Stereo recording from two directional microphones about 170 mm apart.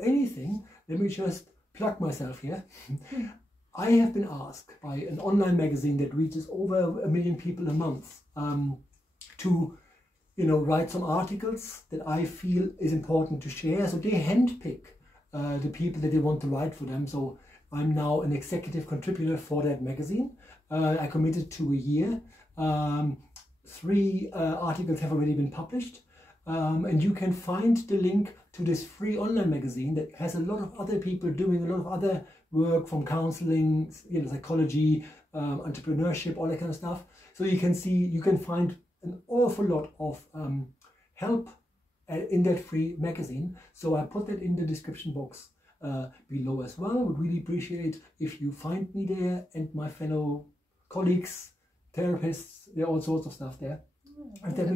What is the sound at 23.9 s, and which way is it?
Speech, 15° left (ahead or behind).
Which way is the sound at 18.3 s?
15° left (ahead or behind).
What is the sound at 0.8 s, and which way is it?
Speech, 15° left (ahead or behind).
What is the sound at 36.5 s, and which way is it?
Speech, 15° left (ahead or behind).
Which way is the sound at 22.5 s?
15° left (ahead or behind).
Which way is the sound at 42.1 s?
15° left (ahead or behind).